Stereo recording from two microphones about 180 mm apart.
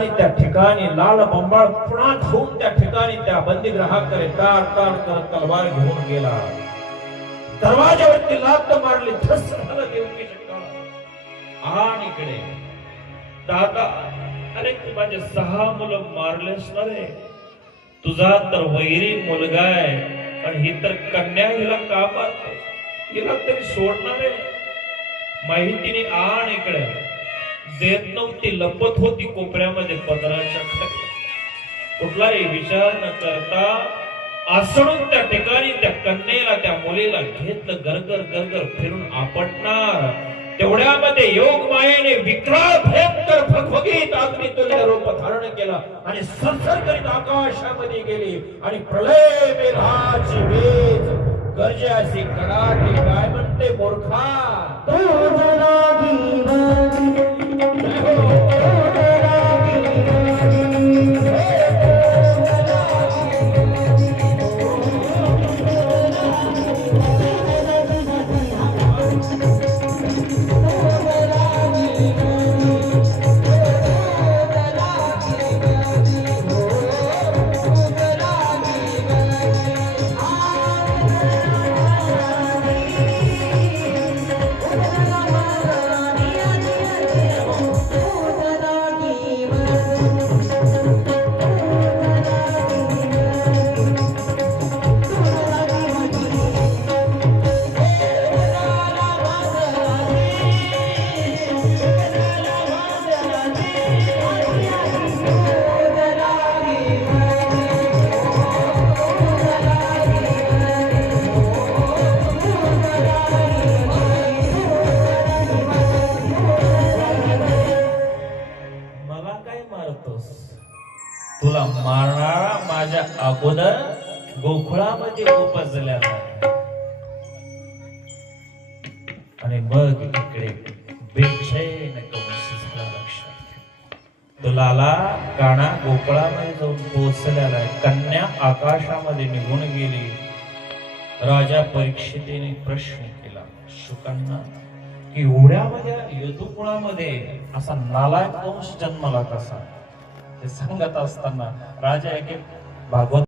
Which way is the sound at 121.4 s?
15° right (ahead or behind).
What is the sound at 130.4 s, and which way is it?
Music, 35° right (ahead or behind).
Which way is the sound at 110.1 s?
35° right (ahead or behind).